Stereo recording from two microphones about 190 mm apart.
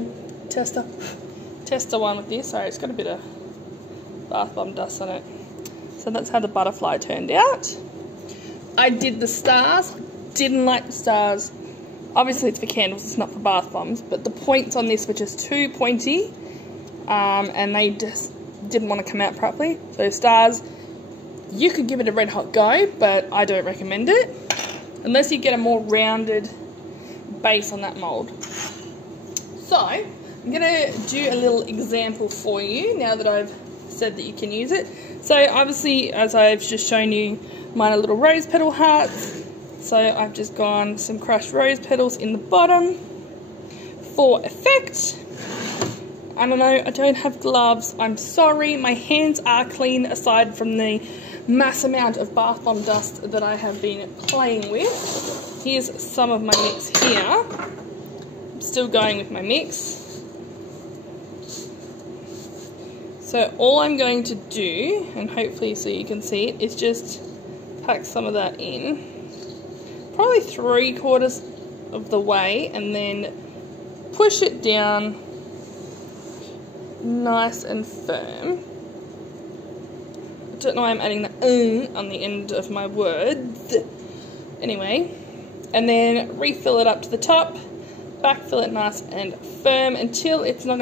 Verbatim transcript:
Tester. Tester one with this. Sorry, it's got a bit of bath bomb dust on it. So that's how the butterfly turned out. I did the stars. Didn't like the stars. Obviously it's for candles, it's not for bath bombs, but the points on this were just too pointy, um, and they just didn't want to come out properly. So stars, you could give it a red hot go, but I don't recommend it unless you get a more rounded base on that mould. So I'm going to do a little example for you now that I've said that you can use it. So obviously, as I've just shown you, mine are little rose petal hearts. So I've just gone some crushed rose petals in the bottom for effect. I don't know, I don't have gloves. I'm sorry, my hands are clean aside from the mass amount of bath bomb dust that I have been playing with. Here's some of my mix here. I'm still going with my mix. So all I'm going to do, and hopefully so you can see it, is just pack some of that in. Probably three quarters of the way, and then push it down nice and firm. I don't know why I'm adding the um on the end of my words. Anyway, and then refill it up to the top, backfill it nice and firm until it's not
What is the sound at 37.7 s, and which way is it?
A woman's voice, 25° left (ahead or behind).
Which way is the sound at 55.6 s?
40° left (ahead or behind).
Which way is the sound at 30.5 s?
45° left (ahead or behind).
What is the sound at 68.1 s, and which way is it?
Speech, 35° left (ahead or behind).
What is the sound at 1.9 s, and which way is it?
A woman's voice, 25° left (ahead or behind).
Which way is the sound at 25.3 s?
30° left (ahead or behind).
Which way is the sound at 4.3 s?
25° left (ahead or behind).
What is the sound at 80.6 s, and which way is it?
Speech, 30° left (ahead or behind).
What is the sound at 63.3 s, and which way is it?
A woman's voice, 35° left (ahead or behind).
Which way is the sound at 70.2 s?
35° left (ahead or behind).